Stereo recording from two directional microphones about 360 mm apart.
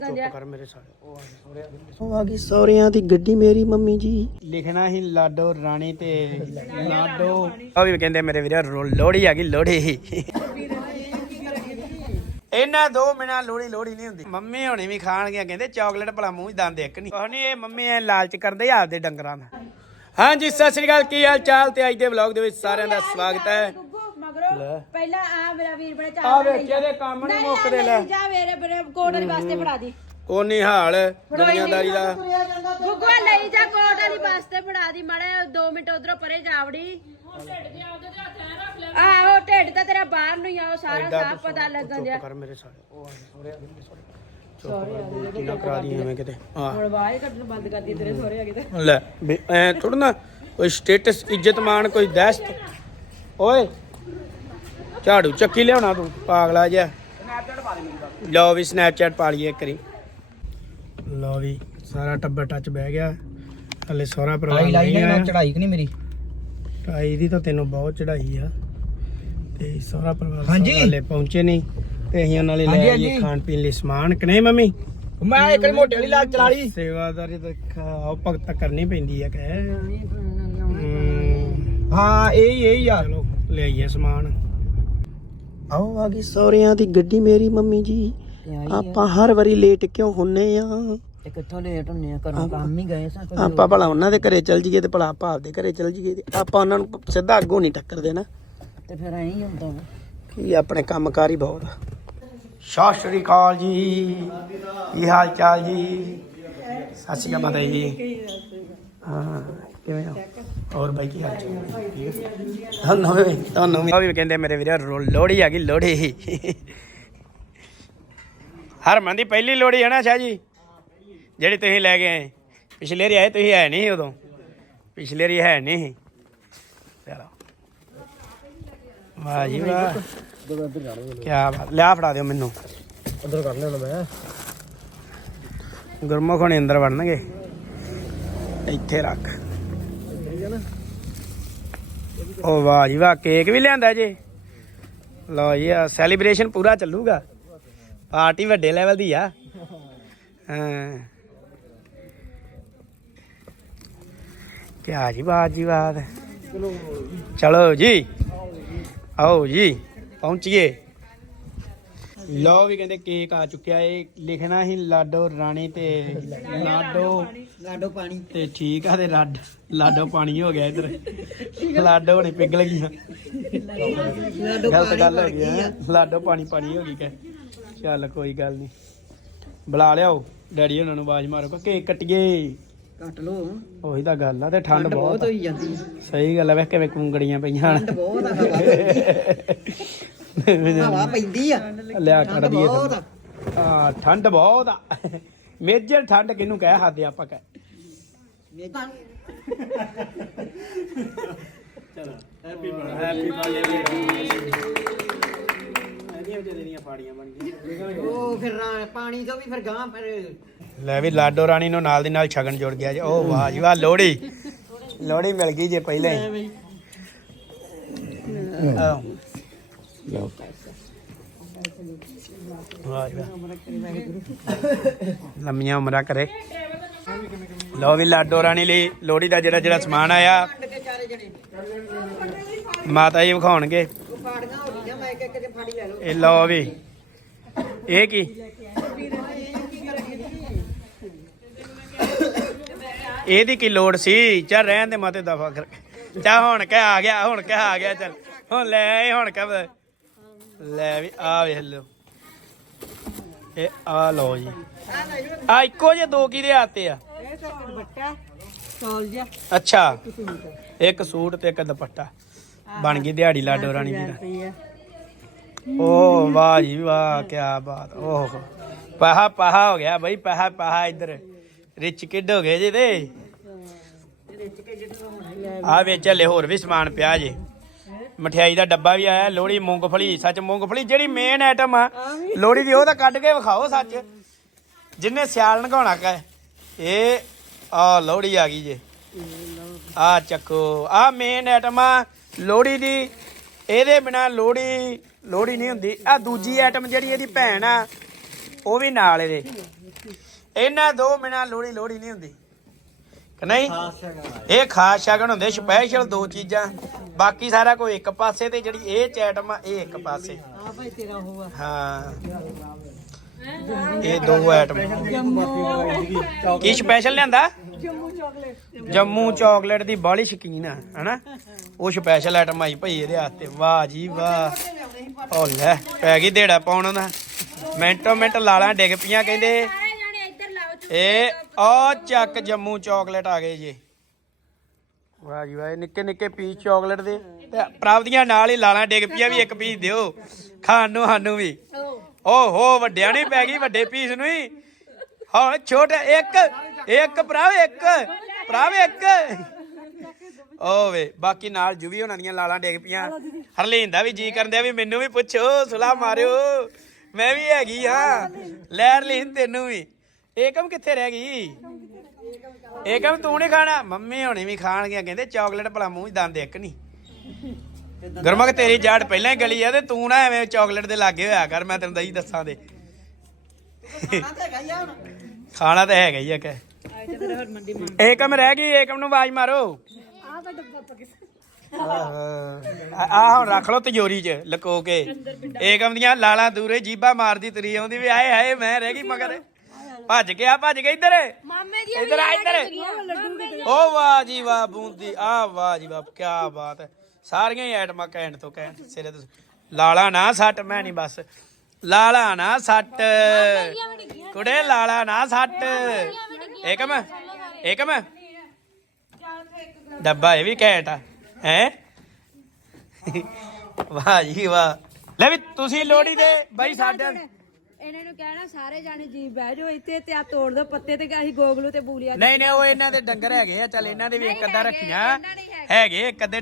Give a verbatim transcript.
चुप कर मेरे साले आ गई सौरियां दी गड्डी मेरी मम्मी जी लिखना ही लाडो रानी ते लाडो आ भी कहंदे मेरे वीर लोहड़ी आ गई लोहड़ी इन्ना दो मिनट लोहड़ी लोहड़ी नहीं हुंदी मम्मी होनी भी खाण गया कहंदे चॉकलेट भला मूंह दंद एक नहीं कोई नहीं मम्मी ए लालच करदे आपदे डंगरां दा हां जी सत श्री अकाल की हाल चाल ते अज दे व्लॉग दे विच सारिਆਂ ਦਾ स्वागत है ਪਹਿਲਾਂ ਆ ਮੇਰਾ ਵੀਰ ਬੜੇ ਚਾਹ ਆ ਵੇਖਿਆ ਦੇ ਕੰਮ ਨਹੀਂ ਮੁੱਕਦੇ ਲੈ ਜਾ ਮੇਰੇ ਬੜੇ ਕੋਟ ਵਾਲੀ ਵਾਸਤੇ ਫੜਾ ਦੀ ਉਹ ਨਹੀਂ ਹਾਲ ਦੁਨੀਆਦਾਰੀ ਦਾ ਗੁੱਗੂ ਲਈ ਜਾ ਕੋਟ ਵਾਲੀ ਵਾਸਤੇ ਫੜਾ ਦੀ ਮਾੜੇ ਦੋ ਮਿੰਟ ਉਧਰੋਂ ਪਰੇ ਜਾਵੜੀ ਉਹ ਢਿੱਡ ਦੇ ਆਉਂਦੇ ਤੇ ਹੱਥ ਐ ਰੱਖ ਲੈ ਆਹੋ ਢਿੱਡ ਤਾਂ ਤੇਰਾ ਬਾਹਰ ਨੂੰ ਹੀ ਆ ਉਹ ਸਾਰਾ ਸਾਫ ਪਤਾ ਲੱਗਣ ਦਿਆ ਕਰ ਮੇਰੇ ਸਾਲੇ ਉਹ ਸੋਹਰੇ ਸੋਹਰੇ ਕਿੰਨਾ ਕਰਾ ਦੀ ਐਵੇਂ ਕਿਤੇ ਹਾਂ ਹੁਣ ਆਵਾਜ਼ ਕੱਢਣ ਬੰਦ ਕਰਦੀ ਤੇਰੇ ਸੋਹਰੇ ਆ ਕਿਤੇ ਲੈ ਐ ਥੋੜਾ ਨਾ ਕੋਈ ਸਟੇਟਸ ਇੱਜ਼ਤ ਮਾਨ ਕੋਈ ਦਹਿਸ਼ਤ ਓਏ झाड़ू चक्की लिया तू पागला जा लो भी स्नैपचैट पा लिए करी लो भी सारा टब्बर टच बह गया हले सारा परिवार नहीं आया चढ़ाई नहीं मेरी ढाई दी तो तेनों बहुत चढ़ाई है ते सारा परिवार हां जी हले पहुंचे नहीं ते अहीं उन्हां ले ले आइए खान पीन ले सामान कि नहीं मम्मी मैं एक मोटे वाली लाग चला ली सेवादारी तो आओ भगत करनी पैंदी है कह हां एही एही यार चलो ले आइए सामान आओ आ गई सौरियां दी गड्डी मेरी मम्मी जी ਆਪਾਂ ਹਰ ਵਾਰੀ ਲੇਟ ਕਿਉਂ ਹੁੰਨੇ ਆ ਇਹ ਕਿੱਥੋਂ ਲੇਟ ਹੁੰਨੇ ਆ ਘਰੋਂ ਕੰਮ ਹੀ ਗਏ ਸਾਂ ਆਪਾਂ ਭਲਾ ਉਹਨਾਂ ਦੇ ਘਰੇ ਚੱਲ ਜੀਏ ਤੇ ਭਲਾ ਆਪਾਂ ਆਪਦੇ ਘਰੇ ਚੱਲ ਜੀਏ ਤੇ ਆਪਾਂ ਉਹਨਾਂ ਨੂੰ ਸਿੱਧਾ ਅੱਗੋਂ ਨਹੀਂ ਟੱਕਰ ਦੇਣਾ ਤੇ ਫਿਰ ਐਂ ਹੀ ਹੁੰਦਾ ਕੀ ਆਪਣੇ ਕੰਮਕਾਰ ਹੀ ਬਹੁਤ ਸਤਿ ਸ਼੍ਰੀ ਅਕਾਲ ਜੀ ਕੀ ਹਾਲ ਚਾਲ ਜੀ ਸਤਿ ਸ਼੍ਰੀ ਅਕਾਲ ਮਾਤਾ ਜੀ ਹਾਂ ਕਿਵੇਂ ਹੋ और भाई की हाल चाल भी कहते मेरे वीर लोहड़ी आ गई लोहड़ी हरमन की पहली लोहड़ी है ना शाह जी जी तुम लैके आए पिछले री आए तुम है नहीं उदों पिछले री है नहीं चलो वाह जी वाह क्या बात लिया फड़ा दो मैनू उधर कर लेना मैं गुरमुख होने अंदर वड़नगे इत्थे रख ओ वाह जी वाह केक भी लिया जी लो जी सैलीब्रेशन पूरा चलूगा पार्टी वड्डे लेवल दी आ क्या जी बात जी बात चलो जी आओ जी पहुंचिए लो भी कहते केक आ चुकिया है लिखना ही लाडो रानी ते लाडो लाडो पानी ते ठीक है ते लाड लाडो पानी हो गया इधर लाडो नहीं पिघल गई गलत गल हो गई लाडो पानी पानी हो गई क्या चल कोई गल नहीं बुला लियाओ डैडी उन्होंने आवाज मारो केक कट्टिए कट लो ओही तां गल आ ते ठंड बहुत होई जांदी सही गल है किवें कुंगड़ियां पईयां ठंड बहुत आ हवा पैंदी आ लिया कट दईए हां ठंड बहुत आ मेजर ठंड किनू कह हादे आपां कह चलो हैप्पी हैप्पी ले भी लाडो रानी नो नाल दी नाल छगन जुड़ गया जी ओ वाह जी वाह लोहड़ी लोहड़ी मिल गई जे पहले ਲੰਮੀਆਂ ਉਮਰਾਂ ਕਰੇ। ਲਓ ਵੀ ਲਾਡੋ ਰਾਣੀ ਲਈ ਲੋਹੜੀ ਦਾ ਜਿਹੜਾ ਜਿਹੜਾ ਸਮਾਨ ਆਇਆ ਮਾਤਾ ਜੀ ਵਿਖਾਉਣਗੇ। ਇਹ ਲਓ ਵੀ ਇਹ ਕੀ ਇਹਦੀ ਕੀ ਲੋੜ ਸੀ? ਚੱਲ ਰਹਿਣ ਦੇ ਮਾਤੇ ਦਫਾ ਕਰ। ਚਾ ਹੁਣ ਕਹਿ ਆ ਗਿਆ ਹੁਣ ਕਹਿ ਆ ਗਿਆ ਚੱਲ ਹੁਣ ਲੈ ਹੁਣ ਕਹਿ ਲੈ ਵੀ ਆ ਵੇਖ ਲਓ ਇਹ ਆ ਲਓ ਜੀ ਆ ਇੱਕੋ ਜਿਹੇ ਦੋ ਕਿਹਦੇ ਹੱਥੇ ਆ? ਅੱਛਾ ਇੱਕ ਸੂਟ ਤੇ ਇੱਕ ਦੁਪੱਟਾ ਬਣ ਗਈ ਦਿਹਾੜੀ ਲਾਡੋ ਰਾਣੀ ਵੀਰ। ਓ ਵਾਹ ਜੀ ਵਾਹ ਕਿਆ ਬਾਤ। ਓਹ ਪਾਹਾ ਪਾਹਾ ਹੋ ਗਿਆ ਬਈ ਪਾਹਾ ਪਾਹਾ ਇੱਧਰ ਰਿਚ ਕਿੱਡ ਹੋ ਗਏ ਜੀ ਤੇ ਆ ਵਿੱਚ ਹਲੇ ਹੋਰ ਵੀ ਸਮਾਨ ਪਿਆ ਜੇ। ਮਠਿਆਈ ਦਾ ਡੱਬਾ ਵੀ ਆਇਆ। ਲੋਹੜੀ ਮੂੰਗਫਲੀ ਸੱਚ ਮੂੰਗਫਲੀ ਜਿਹੜੀ ਮੇਨ ਆਈਟਮ ਆ ਲੋਹੜੀ ਦੀ ਉਹ ਤਾਂ ਕੱਢ ਕੇ ਵਿਖਾਓ ਸੱਚ ਜਿੰਨੇ ਸਿਆਲ ਲੰਘਾਉਣਾ ਕਾ। ਇਹ ਆ ਲੋਹੜੀ ਆ ਗਈ ਜੇ ਆ ਚੱਕੋ ਆ ਮੇਨ ਆਈਟਮ ਆ ਲੋਹੜੀ ਦੀ। ਇਹਦੇ ਬਿਨਾ ਲੋਹੜੀ ਲੋਹੜੀ ਨਹੀਂ ਹੁੰਦੀ। ਆ ਦੂਜੀ ਆਈਟਮ ਜਿਹੜੀ ਇਹਦੀ ਭੈਣ ਆ ਉਹ ਵੀ ਨਾਲ ਇਹਦੇ। ਇਹਨਾਂ ਦੋ ਬਿਨਾ ਲੋਹੜੀ ਲੋਹੜੀ ਨਹੀਂ ਹੁੰਦੀ ਕਿ ਨਹੀਂ। ਇਹ ਖਾਸ ਸ਼ਗਨ ਹੁੰਦੇ ਸਪੈਸ਼ਲ ਦੋ ਚੀਜ਼ਾਂ। ਬਾਕੀ ਸਾਰਾ ਕੋਈ ਇੱਕ ਪਾਸੇ ਤੇ ਜਿਹੜੀ ਇਹ ਆਈਟਮ ਆ ਇਹ ਇੱਕ ਪਾਸੇ। ਹਾਂ ਇਹ ਦੋ ਆਈਟਮ ਕੀ ਸਪੈਸ਼ਲ ਲਿਆਂਦਾ? ਜੰਮੂ ਚਾਕਲੇਟ ਦੀ ਬਾਹਲੀ ਸ਼ੌਕੀਨ ਆ ਹਨਾ ਉਹ ਸਪੈਸ਼ਲ ਆਈਟਮ ਆਈ ਭਾਈ ਇਹਦੇ ਹੱਥ ਤੇ। ਵਾਹ ਜੀ ਵਾਹ। ਉਹ ਲੈ ਪੈ ਗਈ ਦੇੜਾ ਪਾਉਣ ਦਾ ਮਿੰਟੋ ਮਿੰਟ ਲਾਲਾਂ ਡਿੱਗ ਪਈਆਂ ਕਹਿੰਦੇ। ਇਹ ਆ ਚੱਕ ਜੰਮੂ ਚਾਕਲੇਟ ਆ ਗਏ ਜੀ। ਵਾਹ ਜੀ ਵਾਹ ਨਿੱਕੇ ਨਿੱਕੇ ਪੀਸ ਚਾਕਲੇਟ ਦੇ ਪ੍ਰਾਪਤੀਆਂ ਨਾਲ ਹੀ ਲਾਲਾਂ ਡਿੱਗ ਪਈਆਂ ਵੀ ਇੱਕ ਪੀਸ ਦਿਓ ਖਾਣ ਨੂੰ ਸਾਨੂੰ ਵੀ। ਓ ਹੋ ਵੱਡਿਆਂ ਨੂੰ ਪੈ ਗਈ ਵੱਡੇ ਪੀਸ ਨੂੰ ਹੀ। ਹੁਣ ਛੋਟਾ ਇੱਕ ਇੱਕ ਭਰਾ ਇੱਕ ਭਰਾ ਇੱਕ ਓ ਵੇ ਬਾਕੀ ਨਾਲ ਜੁਵੀ ਹੋਣਾ ਦੀਆਂ ਲਾਲਾਂ ਡਿੱਗ ਪਈਆਂ। ਹਰਲੀਨ ਦਾ ਵੀ ਜੀ ਕਰਦੇ ਵੀ ਮੈਨੂੰ ਵੀ ਪੁੱਛੋ ਸੁਲਾ ਮਾਰਿਓ ਮੈਂ ਵੀ ਹੈਗੀ ਹਾਂ। ਲੈ ਹਰਲੀਨ ਤੈਨੂੰ ਵੀ। ਏਕਮ ਕਿੱਥੇ ਰਹਿ ਗਈ? ਏਕਮ ਤੂੰ ਨੀ ਖਾਣਾ? ਮੰਮੀ ਹੋਣੀ ਵੀ ਖਾਣਗੀਆਂ ਕਹਿੰਦੇ ਚਾਕਲੇਟ ਭਲਾ ਮੂੰਹ ਦੰਦ ਇੱਕ ਨੀ। ਗੁਰਮੁਖ ਤੇਰੀ ਜਾੜ ਪਹਿਲਾਂ ਹੀ ਗਲੀ ਆ ਤੇ ਤੂੰ ਨਾ ਐਵੇਂ ਚਾਕਲੇਟ ਦੇ ਲਾਗੇ ਹੋਇਆ ਕਰ ਮੈਂ ਤੈਨੂੰ ਦਈ ਦੱਸਾਂ ਦੇ। ਖਾਣਾ ਤਾਂ ਹੈਗਾ ਹੀ ਆ ਕਿ ਏਕਮ ਰਹਿ ਗਈ। ਏਕਮ ਨੂੰ ਆਵਾਜ਼ ਮਾਰੋ। ਆਹ ਹੁਣ ਰੱਖ ਲੋ ਤਿਜੋਰੀ ਚ ਲਕੋ ਕੇ। ਏਕਮ ਦੀਆਂ ਲਾਲਾਂ ਦੂਰੇ ਜੀਭਾ ਮਾਰਦੀ ਤੁਰੀ ਆਉਂਦੀ ਵੀ ਆਏ ਹਾਏ ਮੈਂ ਰਹਿ ਗਈ ਮਗਰ। ਭੱਜ ਗਿਆ ਭੱਜ ਗਿਆ ਇੱਧਰ ਇੱਧਰ ਆ ਇੱਧਰ। ਓ ਵਾਹ ਜੀ ਵਾਹ ਬੂੰਦੀ ਆ ਵਾਹ ਜੀ ਵਾਹ ਕਿਆ ਬਾਤ ਹੈ। ਸਾਰੀਆਂ ਹੀ ਆਈਟਮਾਂ ਘੈਂਟ ਤੋਂ ਘੈਂਟ ਸਿਰੇ ਤੋਂ। ਲਾਲਾ ਨਾ ਸੱਟ ਮੈਂ ਨੀ ਬਸ ਲਾਲਾ ਨਾ ਸੱਟ ਕੁੜੇ ਲਾਲਾ ਨਾ ਸੱਟ। ਏਕਮ ਏਕਮ ਡੱਬਾ ਇਹ ਵੀ ਘੈਂਟ ਆ ਹੈ। ਵਾਹ ਜੀ ਵਾਹ। ਲੈ ਵੀ ਤੁਸੀਂ ਲੋਹੜੀ ਦੇ ਬਾਈ ਸਾਡੇ ਇਹਨਾਂ ਨੂੰ ਕਹਿਣਾ ਸਾਰੇ ਜਾਣੇ ਜੀ ਬਹਿ ਜਾਓ ਇੱਥੇ ਤੇ ਆ ਤੋੜ ਦੋ ਪੱਤੇ ਤੇ ਅਸੀਂ ਗੋਗਲੂ ਤੇ ਬੂਲੀਆ। ਨਹੀਂ ਨਹੀਂ ਉਹ ਇਹਨਾਂ ਦੇ ਡੰਗਰ ਹੈਗੇ ਆ ਚੱਲ ਇਹਨਾਂ ਦੇ ਵੀ ਇੱਕ ਅੱਧਾ ਰੱਖੀਆਂ ਹੈਗੇ ਇੱਕ ਅੱਧੇ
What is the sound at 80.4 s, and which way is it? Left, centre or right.
Music, centre.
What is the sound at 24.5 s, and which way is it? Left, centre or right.
A woman's voice, centre.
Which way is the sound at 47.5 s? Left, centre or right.
Centre.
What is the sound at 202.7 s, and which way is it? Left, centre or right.
Speech, centre.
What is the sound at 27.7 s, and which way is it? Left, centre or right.
A man's voice, centre.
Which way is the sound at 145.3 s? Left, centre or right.
Centre.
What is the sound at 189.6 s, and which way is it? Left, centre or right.
Speech, centre.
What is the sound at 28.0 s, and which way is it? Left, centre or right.
A woman's voice, centre.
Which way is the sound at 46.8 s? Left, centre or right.
Left.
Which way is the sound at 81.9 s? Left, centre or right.
Centre.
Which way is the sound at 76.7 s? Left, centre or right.
Centre.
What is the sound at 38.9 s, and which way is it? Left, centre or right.
Speech, right.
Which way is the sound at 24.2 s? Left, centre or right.
Centre.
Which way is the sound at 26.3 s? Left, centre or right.
Centre.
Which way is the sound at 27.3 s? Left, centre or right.
Centre.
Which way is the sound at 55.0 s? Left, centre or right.
Centre.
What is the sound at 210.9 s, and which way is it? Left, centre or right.
Speech, centre.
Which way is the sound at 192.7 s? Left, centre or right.
Centre.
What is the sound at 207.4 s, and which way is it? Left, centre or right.
Speech, centre.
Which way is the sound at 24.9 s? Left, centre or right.
Centre.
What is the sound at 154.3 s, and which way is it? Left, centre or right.
Speech, centre.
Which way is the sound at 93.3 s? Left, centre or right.
Centre.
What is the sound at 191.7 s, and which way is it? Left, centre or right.
Speech, right.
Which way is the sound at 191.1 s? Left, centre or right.
Centre.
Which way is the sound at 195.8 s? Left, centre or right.
Centre.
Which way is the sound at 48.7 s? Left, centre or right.
Centre.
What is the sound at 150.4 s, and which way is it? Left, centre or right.
Speech, centre.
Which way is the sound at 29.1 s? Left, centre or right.
Centre.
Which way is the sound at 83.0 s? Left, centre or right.
Centre.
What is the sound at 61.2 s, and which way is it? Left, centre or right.
Speech, centre.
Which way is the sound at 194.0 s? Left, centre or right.
Centre.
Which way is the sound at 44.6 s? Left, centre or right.
Centre.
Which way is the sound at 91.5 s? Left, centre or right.
Centre.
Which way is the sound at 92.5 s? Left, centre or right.
Centre.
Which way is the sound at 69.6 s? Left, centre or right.
Centre.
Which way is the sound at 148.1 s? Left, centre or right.
Centre.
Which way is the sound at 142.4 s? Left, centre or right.
Centre.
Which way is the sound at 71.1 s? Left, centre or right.
Centre.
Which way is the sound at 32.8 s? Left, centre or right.
Right.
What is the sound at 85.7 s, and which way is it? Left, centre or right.
Speech, centre.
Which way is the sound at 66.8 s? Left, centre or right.
Centre.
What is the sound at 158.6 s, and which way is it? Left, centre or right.
Music, centre.